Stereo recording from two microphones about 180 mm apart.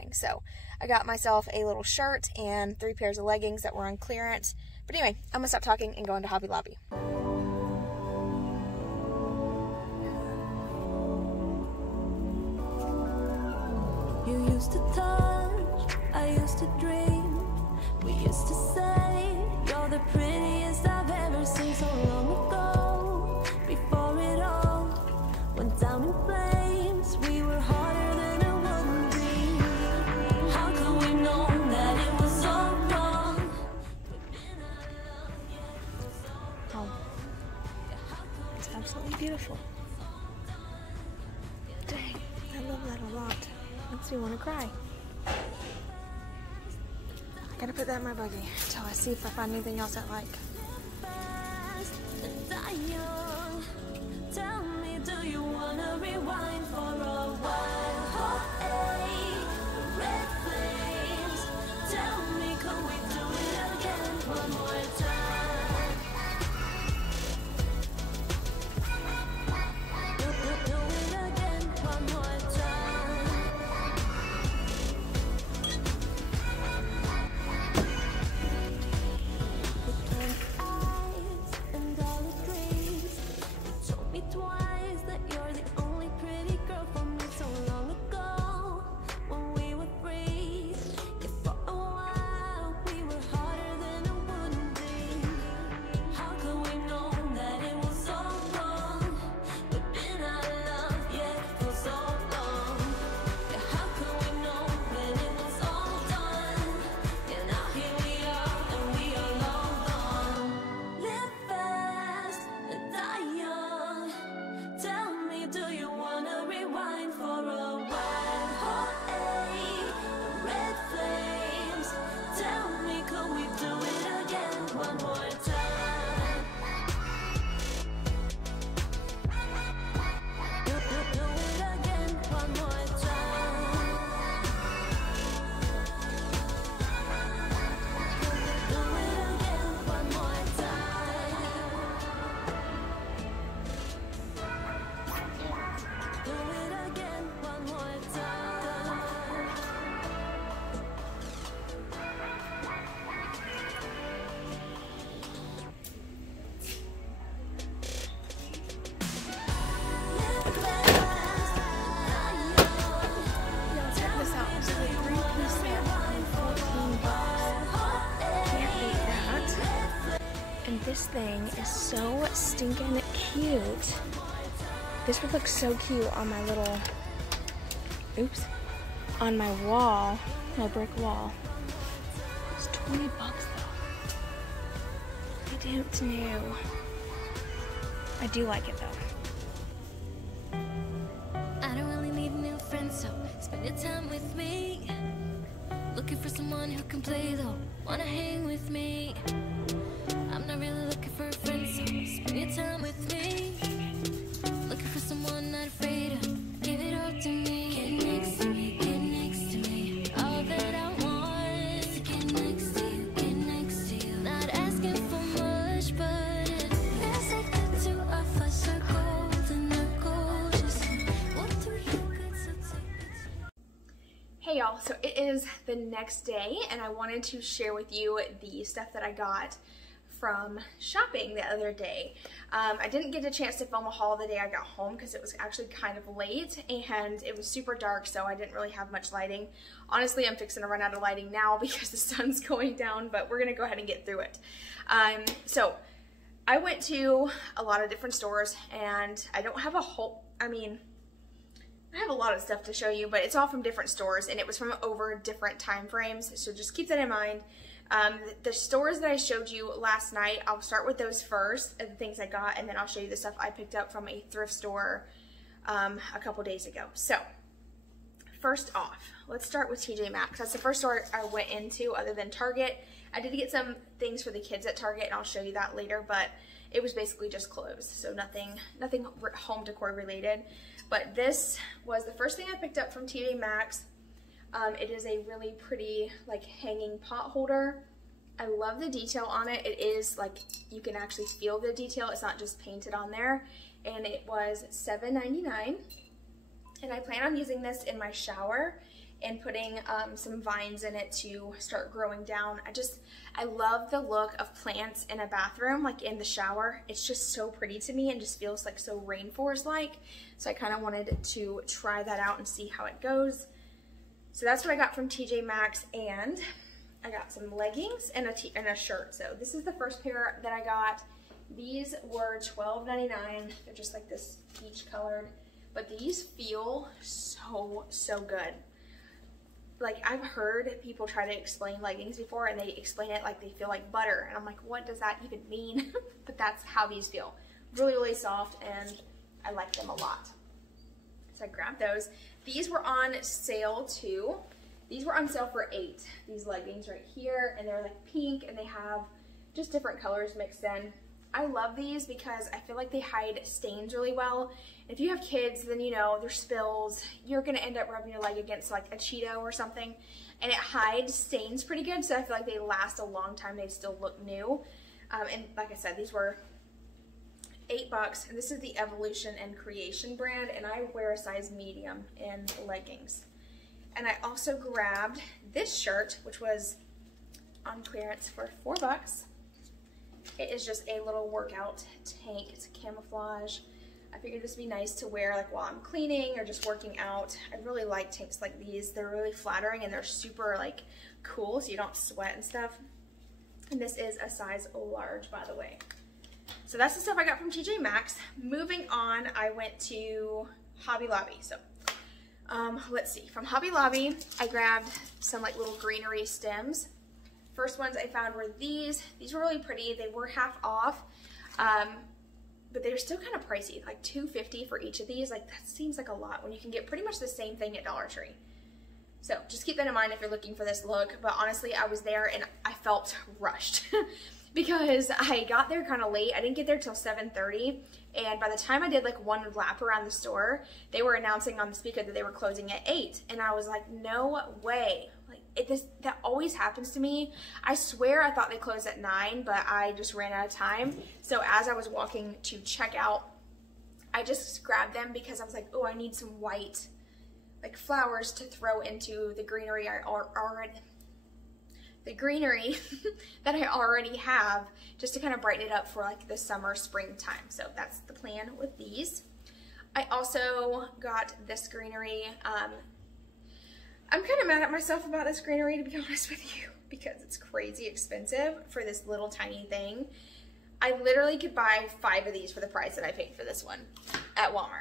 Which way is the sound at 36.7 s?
Centre (ahead or behind).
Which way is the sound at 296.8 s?
Centre (ahead or behind).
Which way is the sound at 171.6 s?
Centre (ahead or behind).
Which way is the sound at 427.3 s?
5° right (ahead or behind).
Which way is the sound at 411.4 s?
5° right (ahead or behind).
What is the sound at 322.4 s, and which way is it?
Speech, 5° left (ahead or behind).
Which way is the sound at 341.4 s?
5° right (ahead or behind).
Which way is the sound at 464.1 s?
5° right (ahead or behind).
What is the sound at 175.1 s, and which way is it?
Speech, 15° right (ahead or behind).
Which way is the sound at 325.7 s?
Centre (ahead or behind).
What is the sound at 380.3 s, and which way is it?
A woman's voice, 5° right (ahead or behind).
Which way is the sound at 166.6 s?
Centre (ahead or behind).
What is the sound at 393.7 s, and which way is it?
A woman's voice, 10° right (ahead or behind).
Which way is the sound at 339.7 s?
40° right (ahead or behind).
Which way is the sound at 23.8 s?
Centre (ahead or behind).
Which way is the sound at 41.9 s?
20° right (ahead or behind).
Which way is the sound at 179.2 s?
25° right (ahead or behind).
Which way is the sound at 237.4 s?
5° right (ahead or behind).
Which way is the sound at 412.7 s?
Centre (ahead or behind).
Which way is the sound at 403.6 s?
5° right (ahead or behind).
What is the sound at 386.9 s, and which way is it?
A woman's voice, centre (ahead or behind).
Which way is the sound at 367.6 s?
Centre (ahead or behind).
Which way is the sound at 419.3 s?
Centre (ahead or behind).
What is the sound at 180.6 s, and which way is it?
Speech, 10° right (ahead or behind).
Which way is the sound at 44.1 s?
Centre (ahead or behind).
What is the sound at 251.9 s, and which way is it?
A woman's voice, centre (ahead or behind).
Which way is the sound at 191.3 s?
Centre (ahead or behind).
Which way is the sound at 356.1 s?
5° right (ahead or behind).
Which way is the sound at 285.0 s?
5° left (ahead or behind).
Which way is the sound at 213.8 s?
Centre (ahead or behind).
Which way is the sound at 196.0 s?
Centre (ahead or behind).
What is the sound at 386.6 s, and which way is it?
A woman's voice, 15° right (ahead or behind).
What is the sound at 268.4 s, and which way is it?
A woman's voice, 5° right (ahead or behind).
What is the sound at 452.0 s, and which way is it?
A woman's voice, centre (ahead or behind).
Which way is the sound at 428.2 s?
5° right (ahead or behind).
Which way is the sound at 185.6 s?
5° right (ahead or behind).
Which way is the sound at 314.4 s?
Centre (ahead or behind).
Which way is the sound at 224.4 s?
5° right (ahead or behind).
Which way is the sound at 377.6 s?
Centre (ahead or behind).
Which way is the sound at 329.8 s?
5° right (ahead or behind).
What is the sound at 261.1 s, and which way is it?
A woman's voice, 5° right (ahead or behind).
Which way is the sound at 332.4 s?
10° right (ahead or behind).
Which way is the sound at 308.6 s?
5° right (ahead or behind).